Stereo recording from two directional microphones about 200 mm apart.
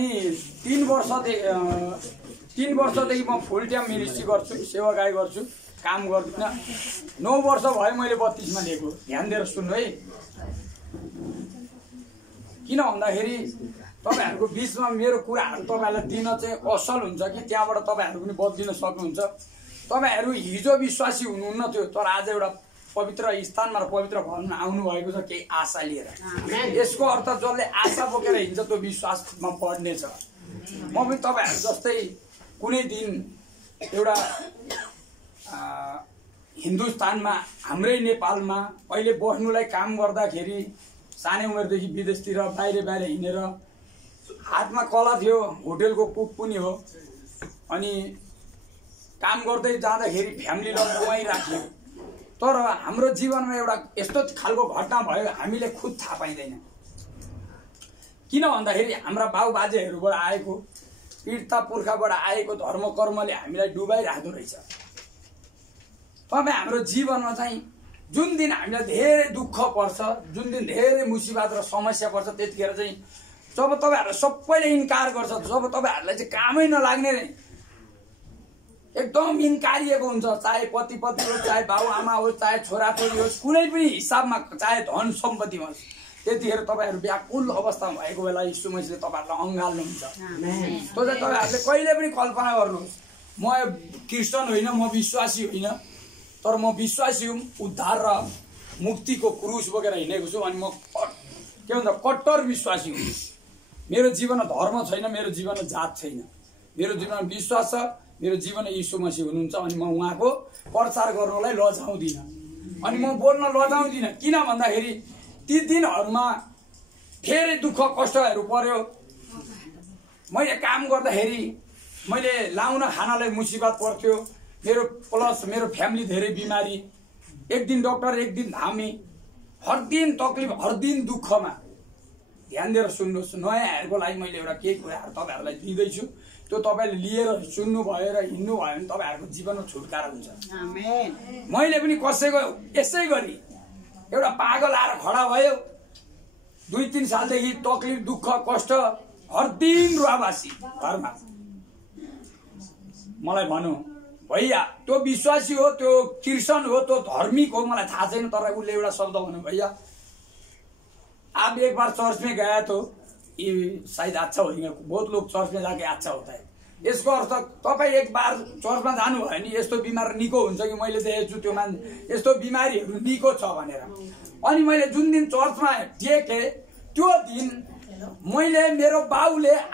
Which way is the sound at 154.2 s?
10° right (ahead or behind).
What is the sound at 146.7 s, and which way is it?
A man's voice, 15° right (ahead or behind).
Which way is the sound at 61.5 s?
20° right (ahead or behind).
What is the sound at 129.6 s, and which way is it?
A man's voice, 10° right (ahead or behind).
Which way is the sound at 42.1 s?
10° right (ahead or behind).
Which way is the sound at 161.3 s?
15° right (ahead or behind).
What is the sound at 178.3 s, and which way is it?
A man's voice, 15° right (ahead or behind).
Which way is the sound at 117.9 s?
10° right (ahead or behind).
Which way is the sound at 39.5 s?
15° right (ahead or behind).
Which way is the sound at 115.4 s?
10° right (ahead or behind).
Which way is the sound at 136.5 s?
10° right (ahead or behind).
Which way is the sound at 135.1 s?
15° right (ahead or behind).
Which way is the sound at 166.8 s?
15° right (ahead or behind).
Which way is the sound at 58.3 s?
20° right (ahead or behind).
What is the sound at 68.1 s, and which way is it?
Speech, 20° right (ahead or behind).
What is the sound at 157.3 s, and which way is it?
A man's voice, 10° right (ahead or behind).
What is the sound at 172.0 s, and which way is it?
A man's voice, 15° right (ahead or behind).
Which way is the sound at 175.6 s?
15° right (ahead or behind).